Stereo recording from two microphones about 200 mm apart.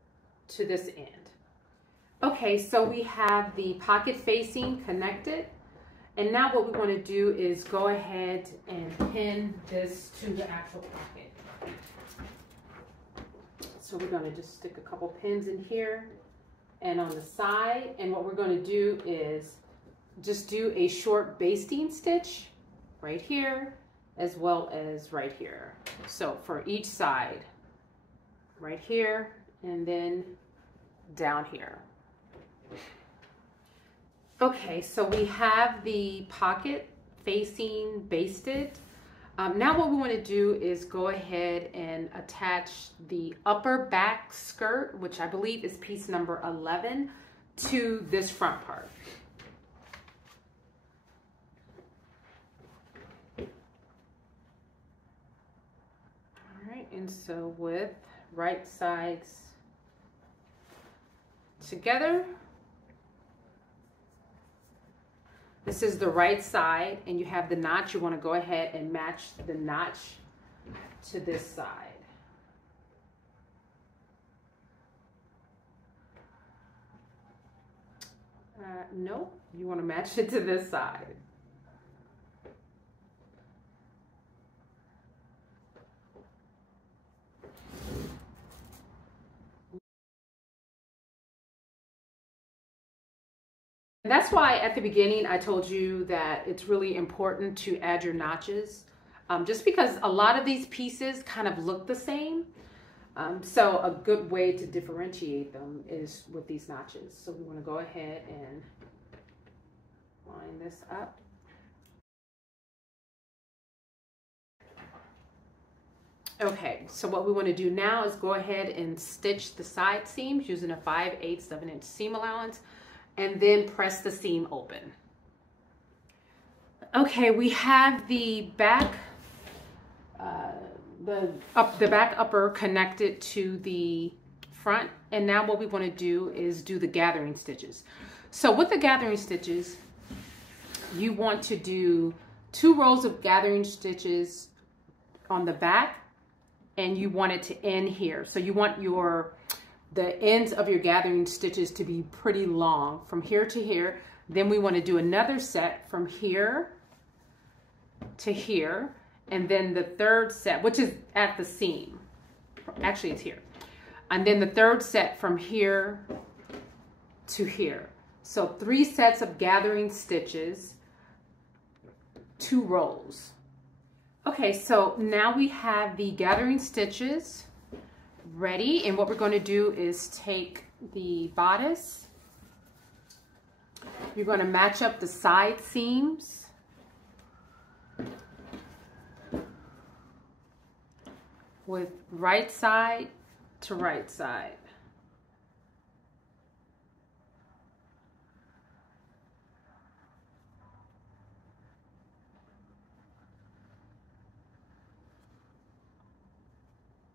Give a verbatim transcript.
to this end. Okay, so we have the pocket facing connected. And now what we want to do is go ahead and pin this to the actual pocket. So we're going to just stick a couple pins in here and on the side. And what we're going to do is just do a short basting stitch right here as well as right here. So for each side, right here and then down here. Okay, so we have the pocket facing basted. Um, now what we want to do is go ahead and attach the upper back skirt, which I believe is piece number eleven, to this front part. All right, and so with right sides together, this is the right side, and you have the notch. You want to go ahead and match the notch to this side. Uh, no, you want to match it to this side. That's why at the beginning I told you that it's really important to add your notches, um, just because a lot of these pieces kind of look the same. Um, so a good way to differentiate them is with these notches. So we want to go ahead and line this up. Okay, so what we want to do now is go ahead and stitch the side seams using a five eighths of an inch seam allowance, and then press the seam open. Okay, we have the back, uh, the up the back upper connected to the front, and now what we want to do is do the gathering stitches. So with the gathering stitches, you want to do two rows of gathering stitches on the back, and you want it to end here. So you want your the ends of your gathering stitches to be pretty long from here to here. Then we want to do another set from here to here, and then the third set, which is at the seam. Actually, it's here. And then the third set from here to here. So three sets of gathering stitches, two rows. Okay, so now we have the gathering stitches ready, and what we're going to do is take the bodice. You're going to match up the side seams. With right side to right side.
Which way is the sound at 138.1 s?
Centre (ahead or behind).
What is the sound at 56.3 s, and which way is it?
Speech, 5° left (ahead or behind).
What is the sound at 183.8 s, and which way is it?
Vehicle, 15° right (ahead or behind).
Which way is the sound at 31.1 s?
10° left (ahead or behind).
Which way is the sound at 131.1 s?
Centre (ahead or behind).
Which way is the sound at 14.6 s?
15° right (ahead or behind).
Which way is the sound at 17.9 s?
25° right (ahead or behind).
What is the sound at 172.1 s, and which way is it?
Speech, 15° left (ahead or behind).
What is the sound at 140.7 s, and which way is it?
A woman's voice, 10° right (ahead or behind).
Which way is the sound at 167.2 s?
15° left (ahead or behind).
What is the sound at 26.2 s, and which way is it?
A woman's voice, 5° left (ahead or behind).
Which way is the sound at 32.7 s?
Centre (ahead or behind).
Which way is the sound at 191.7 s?
5° right (ahead or behind).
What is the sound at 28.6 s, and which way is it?
A woman's voice, 10° left (ahead or behind).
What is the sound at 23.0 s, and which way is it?
Speech, 15° right (ahead or behind).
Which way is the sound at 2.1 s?
10° right (ahead or behind).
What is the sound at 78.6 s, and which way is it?
A woman's voice, 5° left (ahead or behind).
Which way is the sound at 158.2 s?
Centre (ahead or behind).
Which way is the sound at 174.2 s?
10° right (ahead or behind).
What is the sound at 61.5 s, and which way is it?
A woman's voice, centre (ahead or behind).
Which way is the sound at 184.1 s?
15° right (ahead or behind).